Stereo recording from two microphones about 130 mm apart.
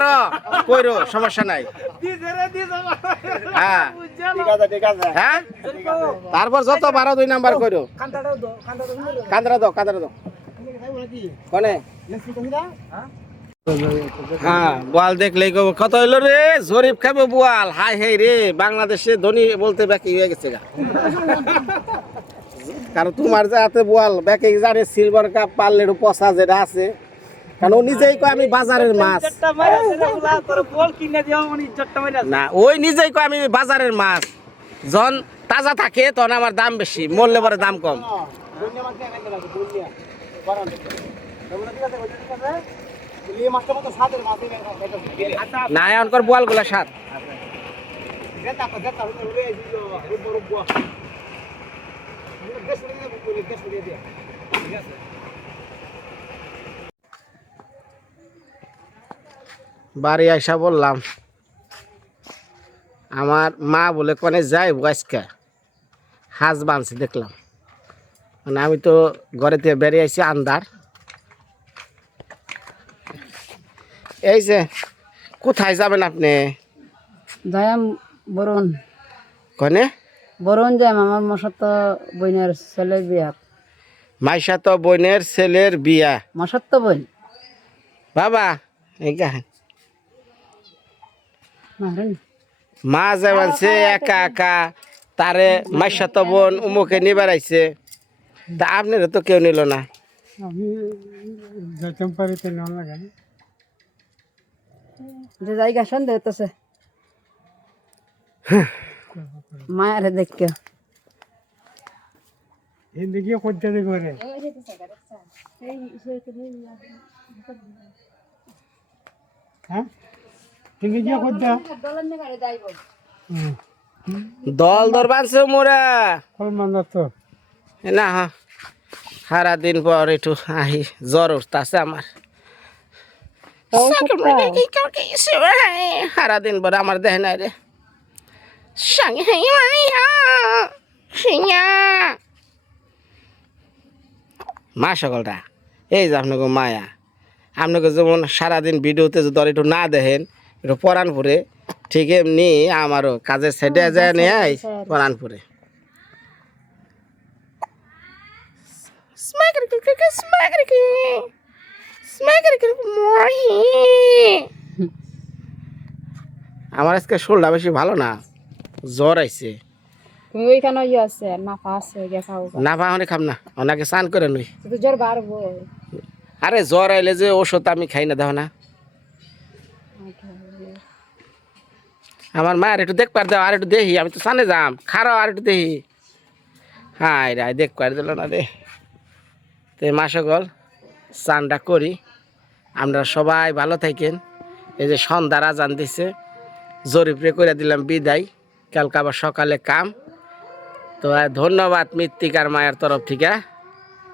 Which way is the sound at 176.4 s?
5° left (ahead or behind).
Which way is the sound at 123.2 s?
20° left (ahead or behind).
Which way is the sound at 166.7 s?
Centre (ahead or behind).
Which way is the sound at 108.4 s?
15° left (ahead or behind).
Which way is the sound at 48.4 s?
25° left (ahead or behind).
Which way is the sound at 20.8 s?
80° left.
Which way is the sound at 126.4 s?
50° right (ahead or behind).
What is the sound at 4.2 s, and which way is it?
Speech, 10° right (ahead or behind).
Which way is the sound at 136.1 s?
10° right (ahead or behind).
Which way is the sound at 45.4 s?
15° left (ahead or behind).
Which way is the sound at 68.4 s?
Centre (ahead or behind).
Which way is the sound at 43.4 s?
20° right (ahead or behind).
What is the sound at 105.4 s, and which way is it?
Speech, 25° right (ahead or behind).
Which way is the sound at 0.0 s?
15° right (ahead or behind).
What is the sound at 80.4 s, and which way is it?
Speech, 25° right (ahead or behind).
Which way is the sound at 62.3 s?
30° left (ahead or behind).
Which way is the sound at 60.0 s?
5° left (ahead or behind).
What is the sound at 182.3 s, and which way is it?
Speech, centre (ahead or behind).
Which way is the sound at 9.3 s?
5° right (ahead or behind).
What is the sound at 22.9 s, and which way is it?
A man's voice, centre (ahead or behind).